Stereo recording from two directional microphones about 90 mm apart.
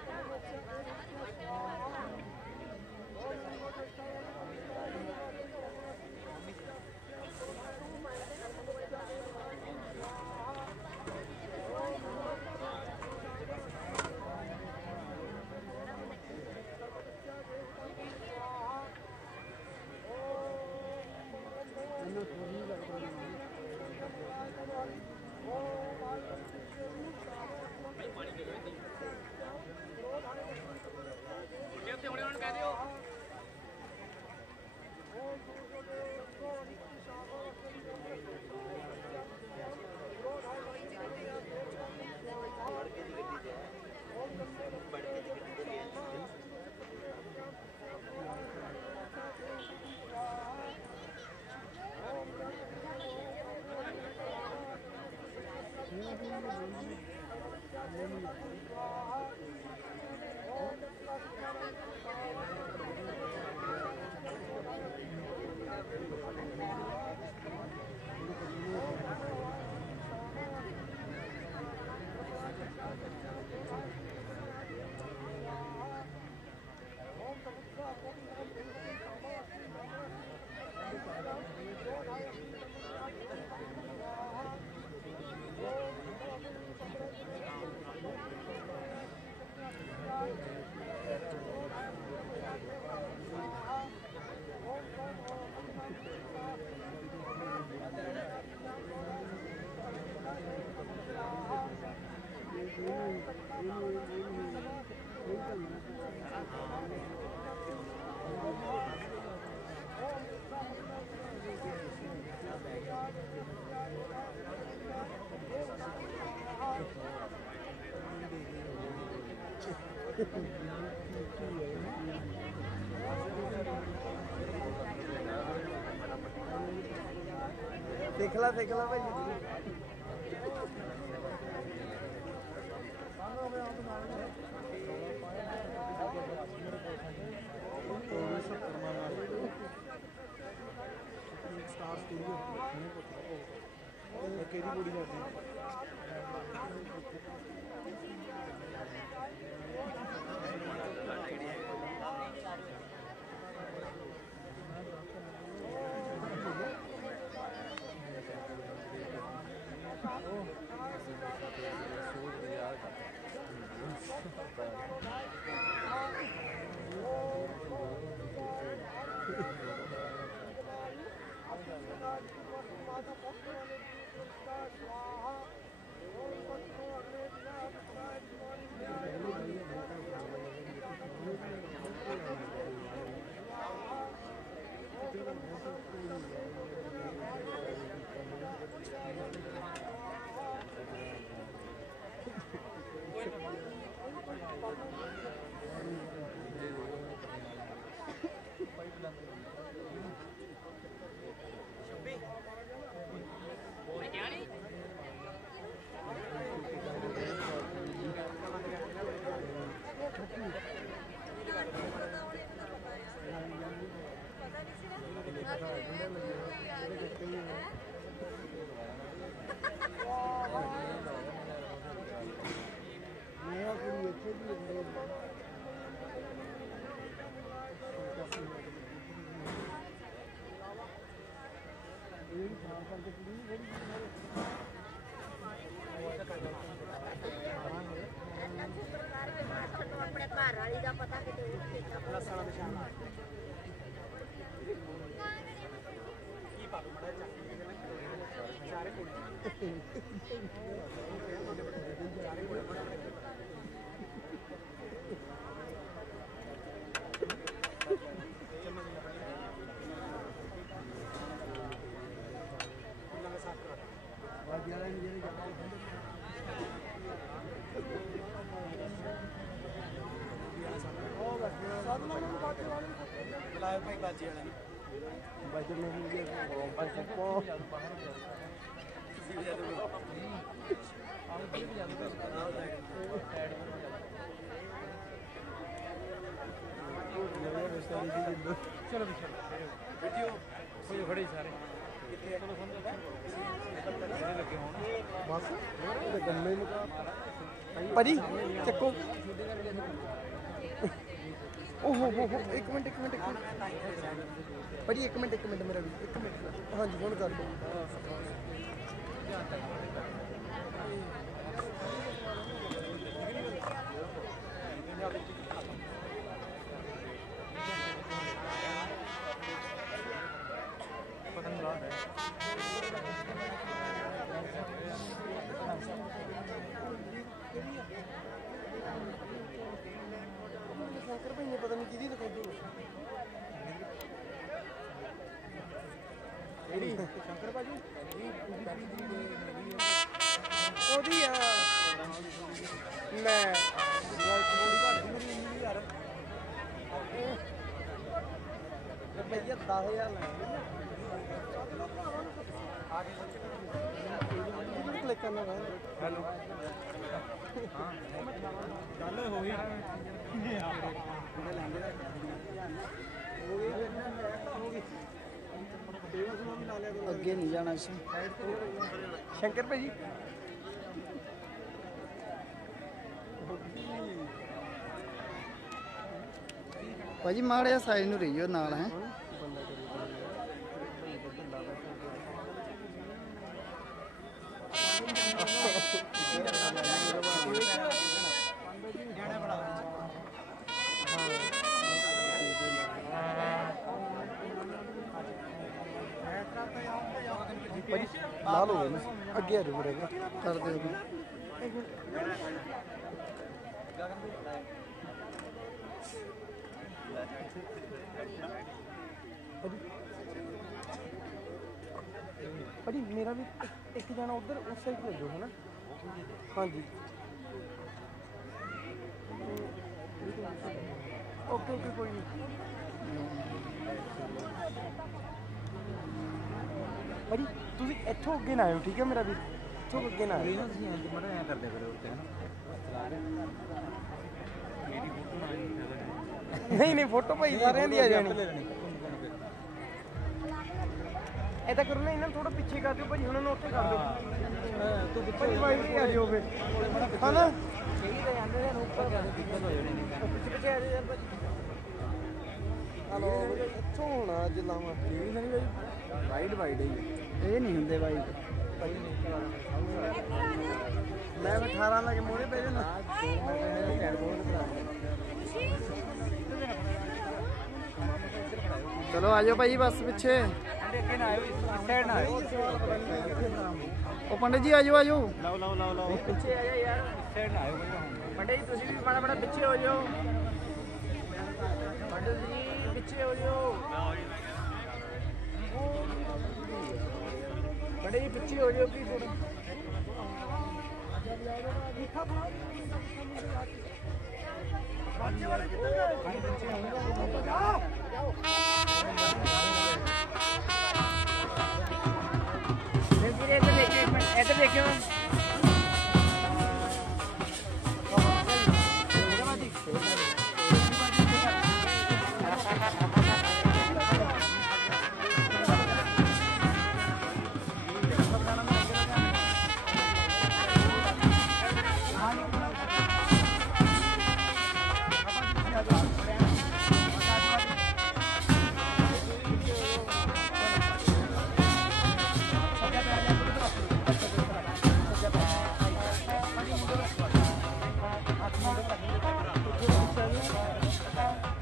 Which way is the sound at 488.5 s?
35° right (ahead or behind).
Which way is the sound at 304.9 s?
35° right (ahead or behind).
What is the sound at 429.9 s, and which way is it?
Speech, 25° left (ahead or behind).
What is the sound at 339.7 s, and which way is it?
Music, 10° right (ahead or behind).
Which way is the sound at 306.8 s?
35° right (ahead or behind).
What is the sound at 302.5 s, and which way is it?
Speech, 30° right (ahead or behind).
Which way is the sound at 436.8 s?
25° right (ahead or behind).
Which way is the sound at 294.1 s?
25° right (ahead or behind).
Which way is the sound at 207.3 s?
25° left (ahead or behind).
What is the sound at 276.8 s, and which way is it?
Speech, 25° right (ahead or behind).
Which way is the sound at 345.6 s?
30° left (ahead or behind).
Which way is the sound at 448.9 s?
25° left (ahead or behind).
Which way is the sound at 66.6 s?
30° left (ahead or behind).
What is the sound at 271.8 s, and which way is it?
Vehicle, 15° left (ahead or behind).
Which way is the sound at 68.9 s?
30° left (ahead or behind).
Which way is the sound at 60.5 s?
35° left (ahead or behind).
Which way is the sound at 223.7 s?
5° left (ahead or behind).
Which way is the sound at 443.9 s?
30° left (ahead or behind).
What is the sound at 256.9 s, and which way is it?
Bird, 20° left (ahead or behind).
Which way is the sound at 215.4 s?
35° left (ahead or behind).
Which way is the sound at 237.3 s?
25° right (ahead or behind).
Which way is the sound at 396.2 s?
25° left (ahead or behind).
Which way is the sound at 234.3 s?
25° left (ahead or behind).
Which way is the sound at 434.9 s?
25° left (ahead or behind).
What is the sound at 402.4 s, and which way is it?
A man's voice, 20° left (ahead or behind).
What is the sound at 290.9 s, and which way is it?
Speech, 20° right (ahead or behind).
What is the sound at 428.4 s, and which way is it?
Speech, 15° right (ahead or behind).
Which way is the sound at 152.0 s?
5° left (ahead or behind).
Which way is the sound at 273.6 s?
10° right (ahead or behind).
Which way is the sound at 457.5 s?
15° right (ahead or behind).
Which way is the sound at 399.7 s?
15° left (ahead or behind).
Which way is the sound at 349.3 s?
15° right (ahead or behind).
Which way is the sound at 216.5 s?
35° left (ahead or behind).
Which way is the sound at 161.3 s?
5° left (ahead or behind).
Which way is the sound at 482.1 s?
35° right (ahead or behind).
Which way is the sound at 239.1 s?
35° left (ahead or behind).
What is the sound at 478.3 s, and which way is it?
Speech, 35° right (ahead or behind).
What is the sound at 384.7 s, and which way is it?
Vehicle, 10° right (ahead or behind).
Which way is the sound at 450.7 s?
35° right (ahead or behind).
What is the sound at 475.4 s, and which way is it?
A man's voice, 25° left (ahead or behind).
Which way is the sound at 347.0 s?
20° left (ahead or behind).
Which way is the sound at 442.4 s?
5° left (ahead or behind).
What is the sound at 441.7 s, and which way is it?
A man's voice, 15° right (ahead or behind).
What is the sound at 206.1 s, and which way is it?
Chatter, 5° right (ahead or behind).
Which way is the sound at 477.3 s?
20° left (ahead or behind).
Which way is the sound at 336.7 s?
35° right (ahead or behind).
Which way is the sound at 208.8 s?
5° left (ahead or behind).